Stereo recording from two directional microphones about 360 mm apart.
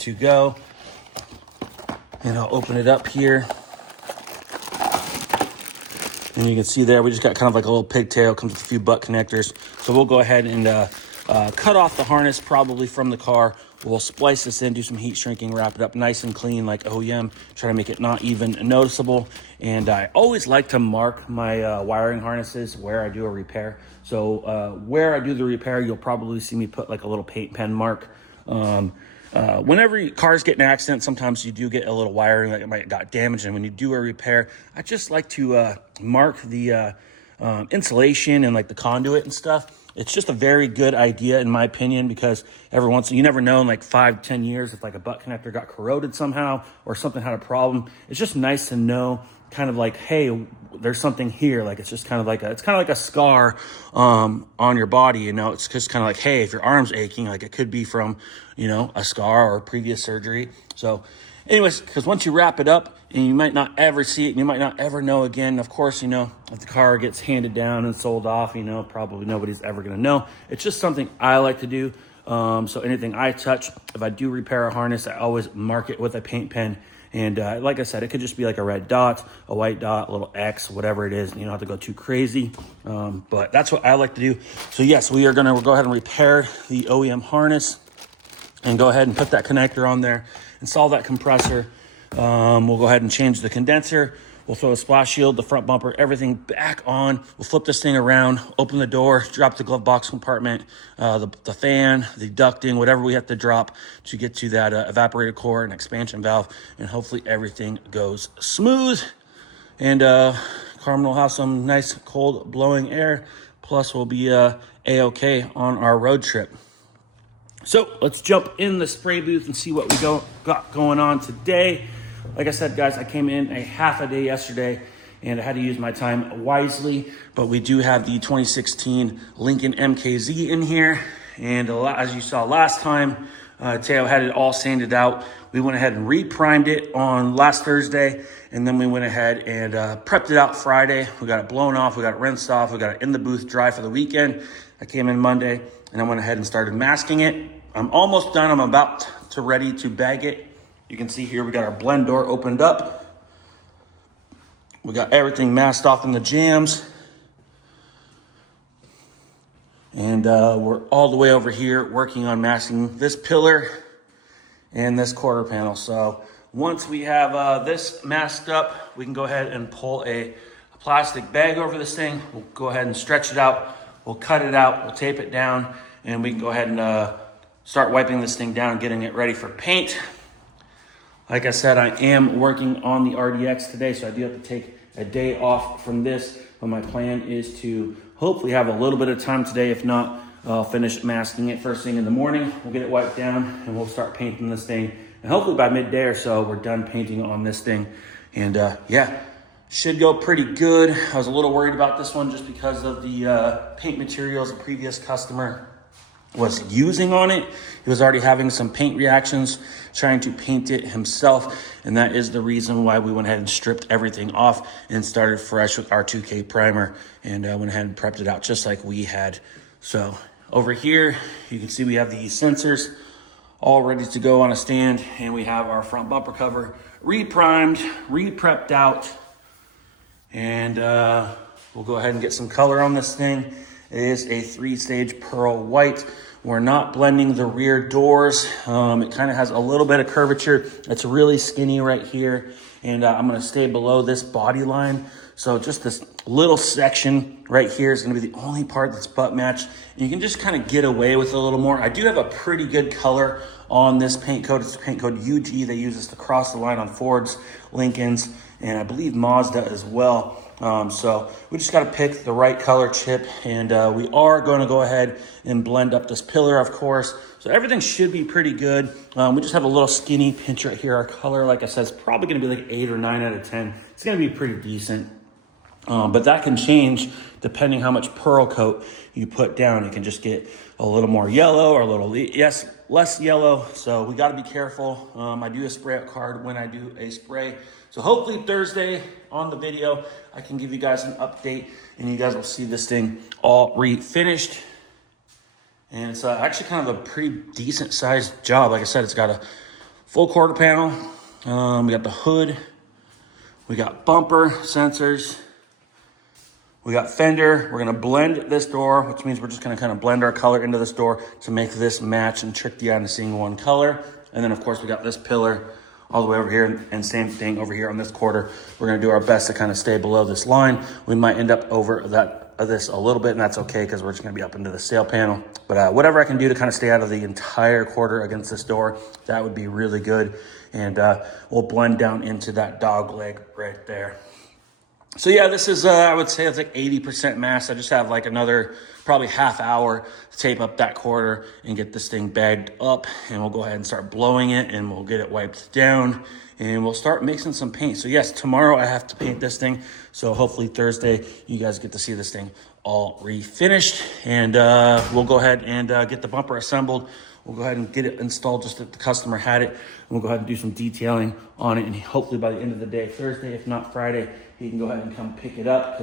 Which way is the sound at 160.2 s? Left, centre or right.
Centre.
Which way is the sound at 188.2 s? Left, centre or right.
Centre.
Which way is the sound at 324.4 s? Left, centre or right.
Centre.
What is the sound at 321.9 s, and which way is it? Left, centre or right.
A man's voice, right.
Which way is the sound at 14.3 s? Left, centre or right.
Centre.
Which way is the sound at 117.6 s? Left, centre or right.
Centre.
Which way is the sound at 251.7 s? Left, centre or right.
Centre.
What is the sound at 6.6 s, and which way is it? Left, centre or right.
Speech, centre.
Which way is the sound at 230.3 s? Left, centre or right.
Centre.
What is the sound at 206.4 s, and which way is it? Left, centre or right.
A man's voice, centre.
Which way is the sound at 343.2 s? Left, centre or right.
Centre.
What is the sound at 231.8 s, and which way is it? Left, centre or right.
Speech, centre.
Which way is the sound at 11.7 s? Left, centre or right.
Centre.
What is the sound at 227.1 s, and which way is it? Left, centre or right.
Speech, right.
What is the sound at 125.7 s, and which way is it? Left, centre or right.
Speech, centre.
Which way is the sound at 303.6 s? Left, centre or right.
Centre.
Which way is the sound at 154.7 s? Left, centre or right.
Centre.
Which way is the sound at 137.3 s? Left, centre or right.
Centre.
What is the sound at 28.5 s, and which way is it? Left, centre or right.
Speech, right.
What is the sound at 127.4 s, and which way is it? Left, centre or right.
A man's voice, centre.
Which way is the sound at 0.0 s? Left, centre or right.
Centre.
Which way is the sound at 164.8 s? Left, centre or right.
Centre.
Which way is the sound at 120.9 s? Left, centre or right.
Centre.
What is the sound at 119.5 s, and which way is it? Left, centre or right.
A man's voice, centre.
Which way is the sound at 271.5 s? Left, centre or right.
Centre.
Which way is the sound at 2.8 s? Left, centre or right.
Centre.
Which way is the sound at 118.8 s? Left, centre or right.
Centre.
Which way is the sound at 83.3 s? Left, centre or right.
Right.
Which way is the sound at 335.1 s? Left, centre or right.
Centre.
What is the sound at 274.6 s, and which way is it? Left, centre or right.
A man's voice, centre.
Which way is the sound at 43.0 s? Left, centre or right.
Centre.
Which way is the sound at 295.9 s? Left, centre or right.
Centre.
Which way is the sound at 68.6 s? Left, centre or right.
Centre.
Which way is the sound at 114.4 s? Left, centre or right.
Centre.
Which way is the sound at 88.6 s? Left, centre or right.
Right.